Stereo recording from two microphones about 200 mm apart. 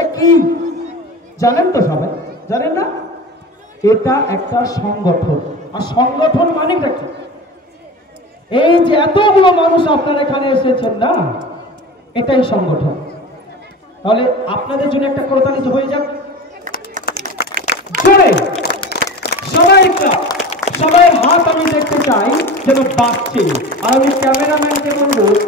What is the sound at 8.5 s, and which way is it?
A man's voice, 25° left (ahead or behind).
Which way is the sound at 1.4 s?
15° left (ahead or behind).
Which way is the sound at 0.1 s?
15° left (ahead or behind).